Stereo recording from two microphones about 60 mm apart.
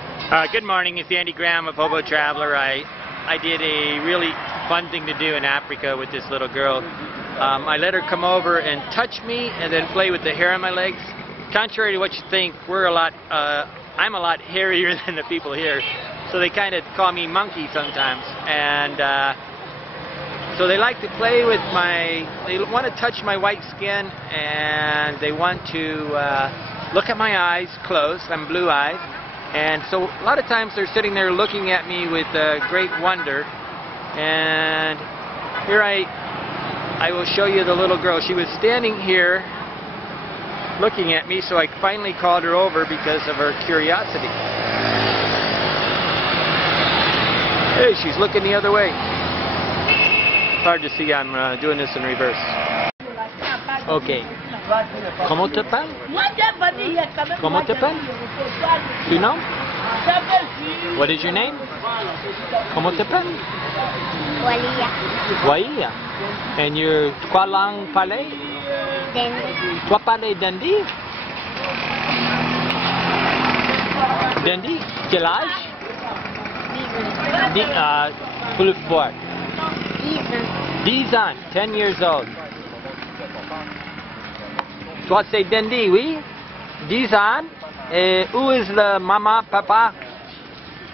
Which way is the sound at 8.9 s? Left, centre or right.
Centre.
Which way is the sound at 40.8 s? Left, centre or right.
Left.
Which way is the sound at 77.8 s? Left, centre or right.
Left.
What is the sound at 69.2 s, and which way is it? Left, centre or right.
Speech, centre.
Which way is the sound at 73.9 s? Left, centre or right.
Right.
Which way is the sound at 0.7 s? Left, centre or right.
Centre.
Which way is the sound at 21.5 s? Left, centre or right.
Left.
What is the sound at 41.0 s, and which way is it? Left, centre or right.
Speech, left.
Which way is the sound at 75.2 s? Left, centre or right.
Left.